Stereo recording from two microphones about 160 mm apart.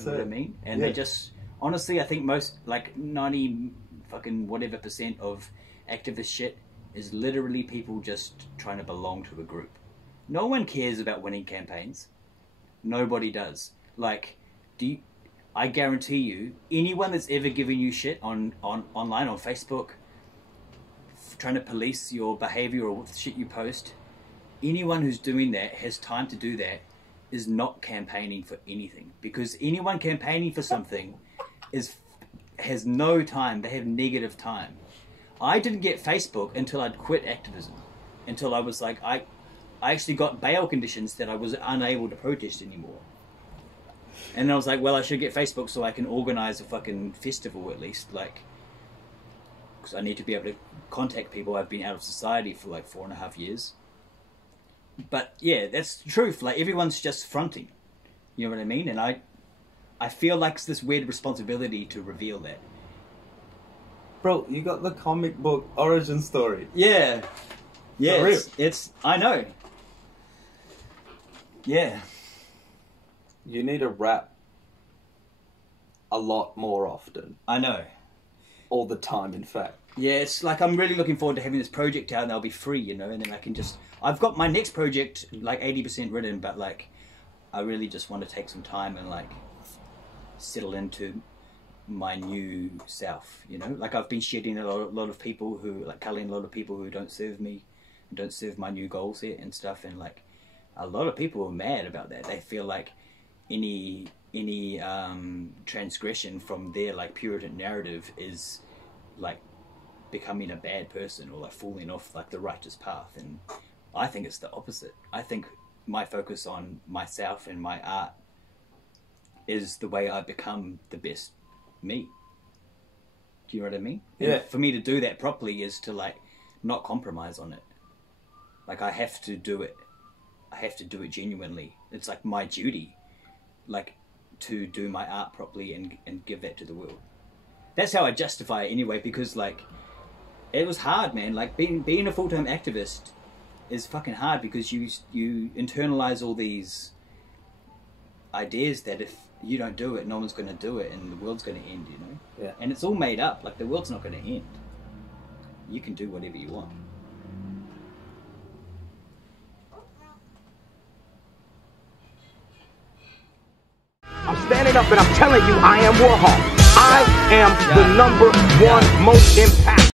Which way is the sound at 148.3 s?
20° left (ahead or behind).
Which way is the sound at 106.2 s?
20° left (ahead or behind).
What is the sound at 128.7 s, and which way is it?
Speech, 20° left (ahead or behind).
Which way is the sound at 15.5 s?
20° left (ahead or behind).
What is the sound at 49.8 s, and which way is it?
Speech, 20° left (ahead or behind).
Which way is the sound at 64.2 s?
20° right (ahead or behind).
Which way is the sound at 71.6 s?
20° left (ahead or behind).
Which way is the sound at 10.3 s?
20° left (ahead or behind).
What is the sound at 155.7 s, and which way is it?
Speech, 20° left (ahead or behind).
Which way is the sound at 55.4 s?
20° left (ahead or behind).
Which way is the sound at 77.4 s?
20° left (ahead or behind).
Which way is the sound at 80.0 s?
20° left (ahead or behind).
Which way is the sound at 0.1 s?
20° left (ahead or behind).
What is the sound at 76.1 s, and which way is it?
Speech, 20° right (ahead or behind).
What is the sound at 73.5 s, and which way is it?
Speech, 15° right (ahead or behind).